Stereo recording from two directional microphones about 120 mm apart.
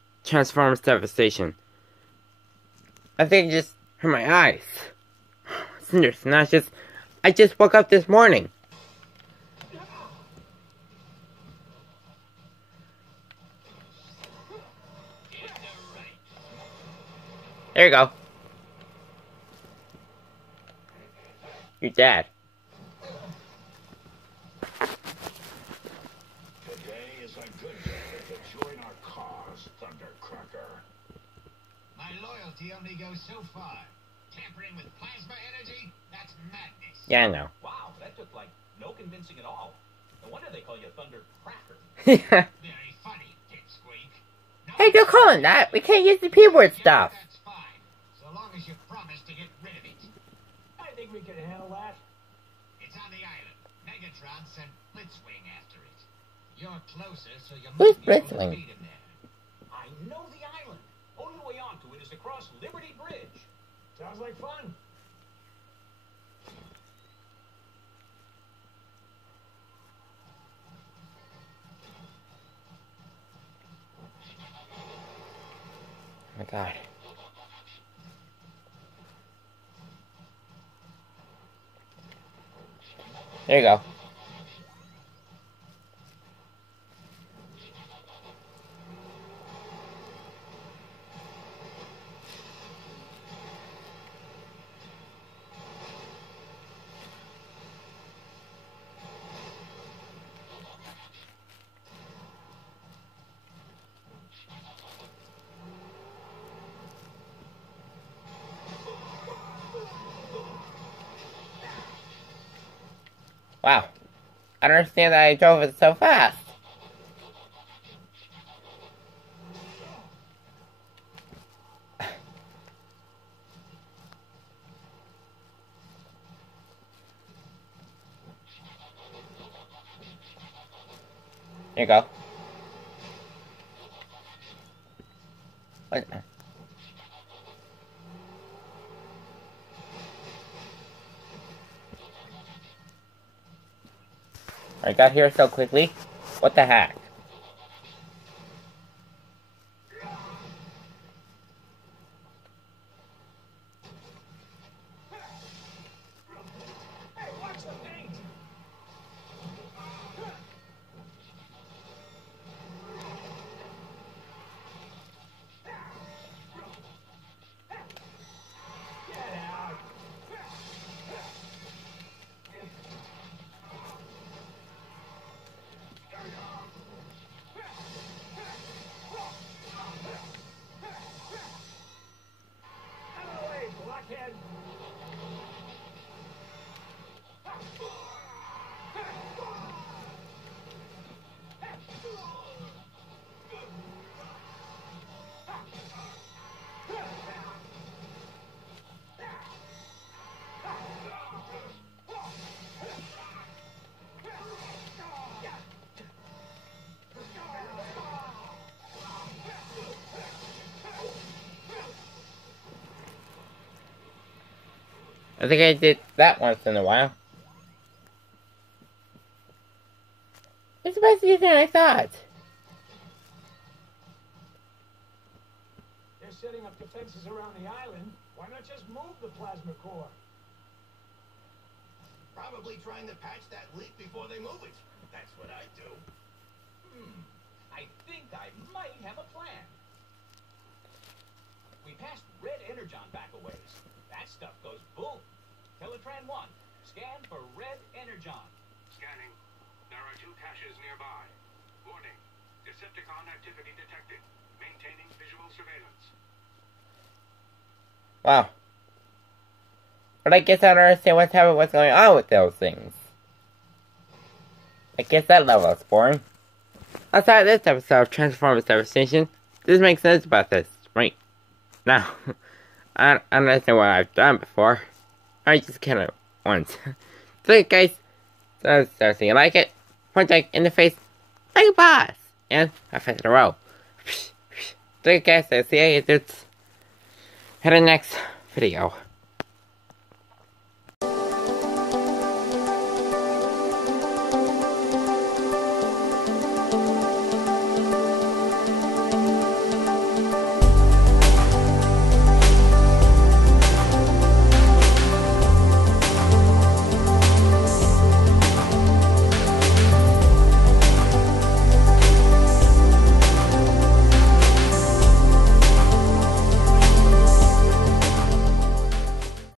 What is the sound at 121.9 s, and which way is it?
Throat clearing, 25° right (ahead or behind).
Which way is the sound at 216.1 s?
30° right (ahead or behind).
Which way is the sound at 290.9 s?
Centre (ahead or behind).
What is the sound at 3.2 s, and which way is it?
Speech, centre (ahead or behind).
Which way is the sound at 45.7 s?
15° right (ahead or behind).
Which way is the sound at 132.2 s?
5° left (ahead or behind).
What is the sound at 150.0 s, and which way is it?
Music, centre (ahead or behind).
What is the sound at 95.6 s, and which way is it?
Vehicle, 5° left (ahead or behind).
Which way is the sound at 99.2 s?
Centre (ahead or behind).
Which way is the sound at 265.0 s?
30° right (ahead or behind).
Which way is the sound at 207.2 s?
Centre (ahead or behind).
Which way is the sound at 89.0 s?
5° left (ahead or behind).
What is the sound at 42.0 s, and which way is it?
Speech, 15° right (ahead or behind).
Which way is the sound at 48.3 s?
Centre (ahead or behind).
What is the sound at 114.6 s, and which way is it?
Speech, 25° right (ahead or behind).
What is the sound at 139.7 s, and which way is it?
Vehicle, centre (ahead or behind).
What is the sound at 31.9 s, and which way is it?
A man's voice, 5° left (ahead or behind).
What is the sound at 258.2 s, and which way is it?
Speech, 30° right (ahead or behind).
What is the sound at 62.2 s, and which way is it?
Speech, 5° right (ahead or behind).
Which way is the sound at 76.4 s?
30° right (ahead or behind).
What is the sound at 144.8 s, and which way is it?
Speech, 35° right (ahead or behind).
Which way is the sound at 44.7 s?
15° right (ahead or behind).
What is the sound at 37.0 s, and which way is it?
Speech, 20° right (ahead or behind).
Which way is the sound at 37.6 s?
Centre (ahead or behind).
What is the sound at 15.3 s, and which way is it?
Music, 5° left (ahead or behind).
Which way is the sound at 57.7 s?
35° right (ahead or behind).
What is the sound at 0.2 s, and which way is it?
Speech, centre (ahead or behind).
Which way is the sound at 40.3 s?
Centre (ahead or behind).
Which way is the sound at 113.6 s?
25° right (ahead or behind).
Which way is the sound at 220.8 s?
35° right (ahead or behind).